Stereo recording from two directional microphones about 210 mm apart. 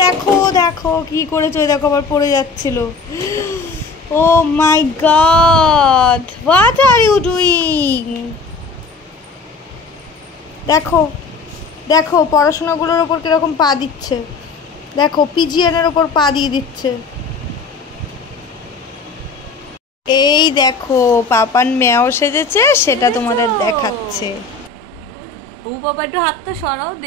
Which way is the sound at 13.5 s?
20° left (ahead or behind).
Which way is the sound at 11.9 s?
15° left (ahead or behind).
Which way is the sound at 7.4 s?
15° right (ahead or behind).